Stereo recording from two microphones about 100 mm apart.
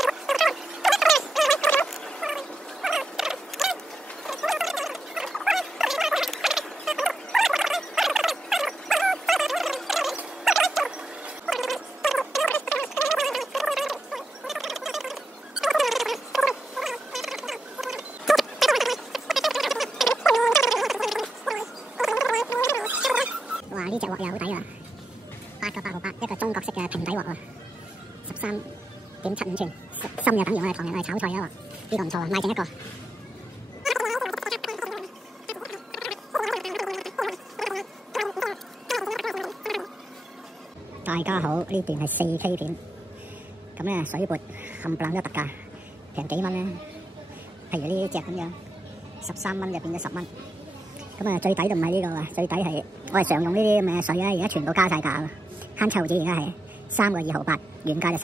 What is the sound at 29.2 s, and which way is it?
Speech, 10° right (ahead or behind).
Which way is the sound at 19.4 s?
Centre (ahead or behind).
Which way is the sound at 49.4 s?
10° right (ahead or behind).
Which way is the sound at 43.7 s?
15° right (ahead or behind).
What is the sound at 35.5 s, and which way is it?
Gargling, centre (ahead or behind).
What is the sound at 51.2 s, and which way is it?
A woman's voice, 20° right (ahead or behind).